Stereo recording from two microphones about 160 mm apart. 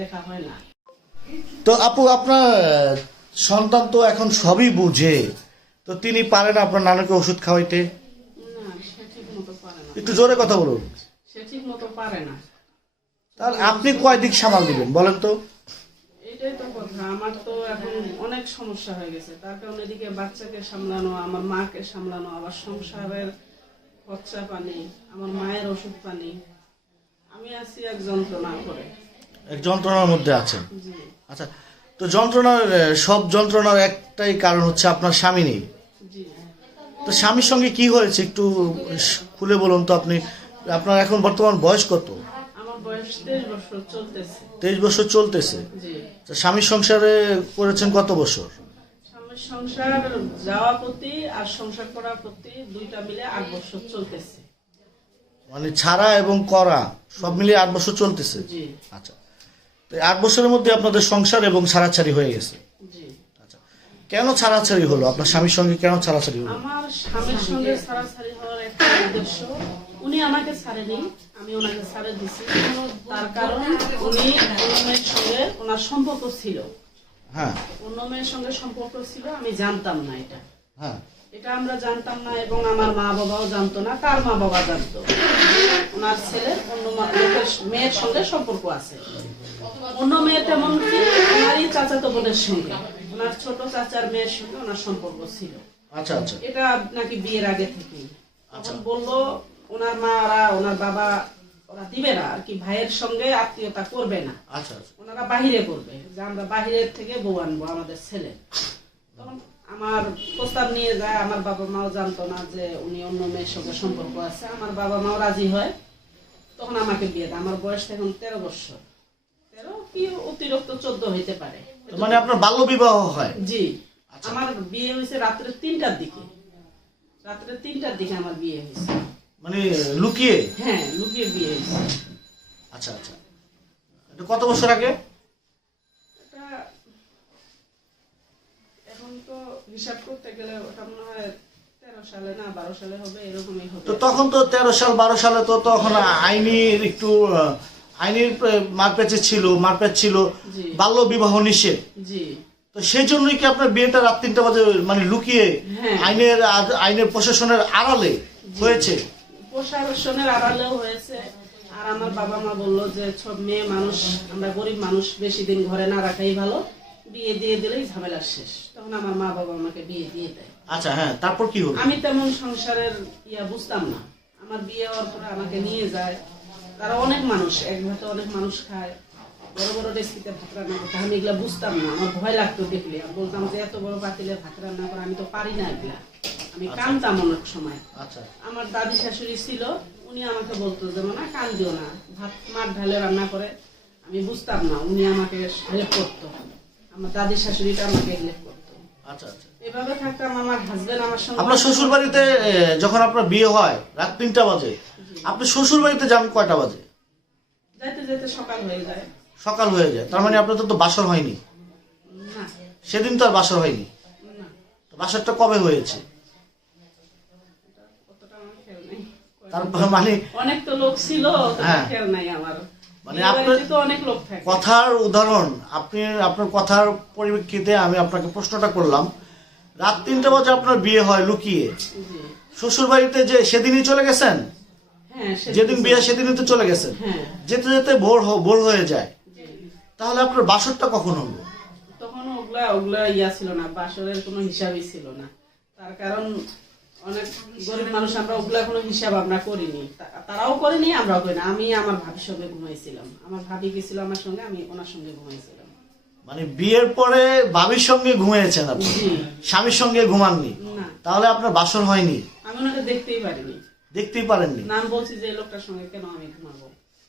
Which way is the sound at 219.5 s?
Centre (ahead or behind).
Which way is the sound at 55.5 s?
Centre (ahead or behind).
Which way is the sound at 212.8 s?
Centre (ahead or behind).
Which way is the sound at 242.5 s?
15° right (ahead or behind).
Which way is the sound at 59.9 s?
5° right (ahead or behind).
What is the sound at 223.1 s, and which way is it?
Speech, centre (ahead or behind).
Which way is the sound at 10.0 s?
5° right (ahead or behind).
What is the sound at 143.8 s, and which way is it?
Speech, centre (ahead or behind).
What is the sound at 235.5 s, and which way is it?
Speech, centre (ahead or behind).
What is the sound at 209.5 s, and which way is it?
A man's voice, centre (ahead or behind).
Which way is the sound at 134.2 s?
Centre (ahead or behind).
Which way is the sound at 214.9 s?
Centre (ahead or behind).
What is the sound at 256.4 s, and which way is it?
Speech, centre (ahead or behind).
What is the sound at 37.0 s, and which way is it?
A man's voice, centre (ahead or behind).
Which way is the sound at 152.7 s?
Centre (ahead or behind).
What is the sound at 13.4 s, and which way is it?
A man's voice, 10° right (ahead or behind).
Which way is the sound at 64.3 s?
5° right (ahead or behind).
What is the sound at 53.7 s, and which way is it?
Speech, centre (ahead or behind).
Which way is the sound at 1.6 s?
15° right (ahead or behind).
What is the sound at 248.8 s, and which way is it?
Speech, 15° right (ahead or behind).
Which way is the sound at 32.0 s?
Centre (ahead or behind).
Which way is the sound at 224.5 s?
Centre (ahead or behind).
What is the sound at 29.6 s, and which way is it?
A man's voice, centre (ahead or behind).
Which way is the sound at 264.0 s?
Centre (ahead or behind).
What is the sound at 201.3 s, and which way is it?
A man's voice, centre (ahead or behind).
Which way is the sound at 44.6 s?
Centre (ahead or behind).